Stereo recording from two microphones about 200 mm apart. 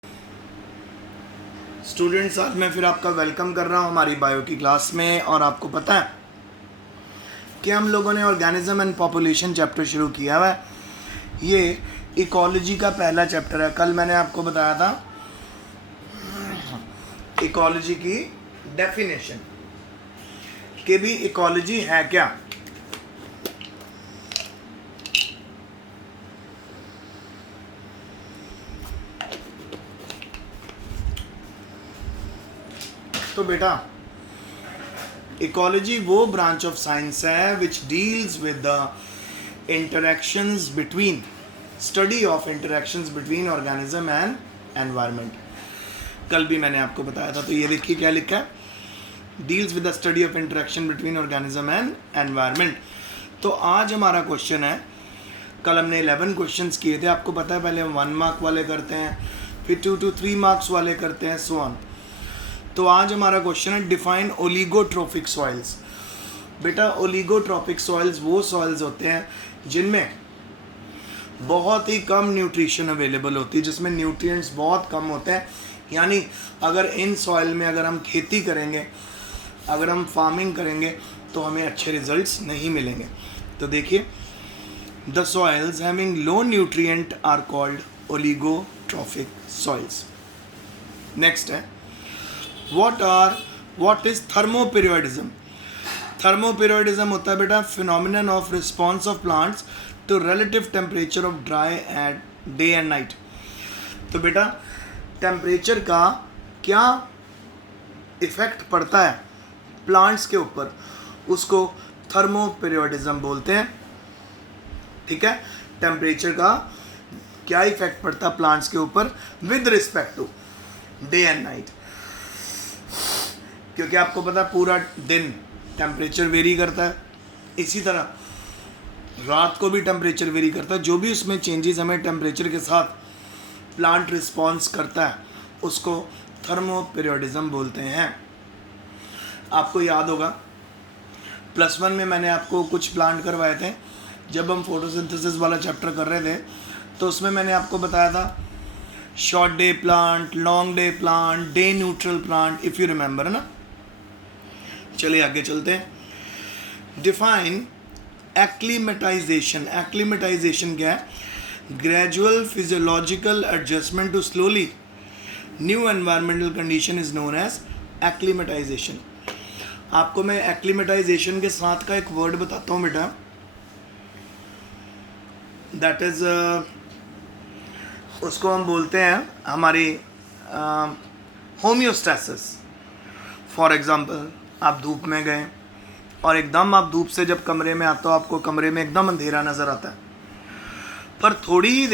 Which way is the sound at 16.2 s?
15° right (ahead or behind).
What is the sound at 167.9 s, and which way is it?
Speech, 40° right (ahead or behind).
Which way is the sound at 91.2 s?
25° right (ahead or behind).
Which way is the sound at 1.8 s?
50° right (ahead or behind).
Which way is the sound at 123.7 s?
20° right (ahead or behind).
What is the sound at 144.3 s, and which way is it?
A man's voice, 30° right (ahead or behind).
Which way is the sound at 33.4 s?
20° right (ahead or behind).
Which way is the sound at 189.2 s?
10° right (ahead or behind).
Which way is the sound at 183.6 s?
Centre (ahead or behind).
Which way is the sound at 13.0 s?
10° right (ahead or behind).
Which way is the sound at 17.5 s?
25° right (ahead or behind).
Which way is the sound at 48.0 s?
30° right (ahead or behind).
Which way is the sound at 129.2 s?
30° right (ahead or behind).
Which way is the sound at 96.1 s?
35° right (ahead or behind).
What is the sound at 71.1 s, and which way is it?
Speech, 30° right (ahead or behind).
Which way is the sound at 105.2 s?
15° right (ahead or behind).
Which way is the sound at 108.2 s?
15° right (ahead or behind).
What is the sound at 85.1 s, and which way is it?
Speech, 30° right (ahead or behind).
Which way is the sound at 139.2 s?
30° right (ahead or behind).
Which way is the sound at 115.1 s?
20° right (ahead or behind).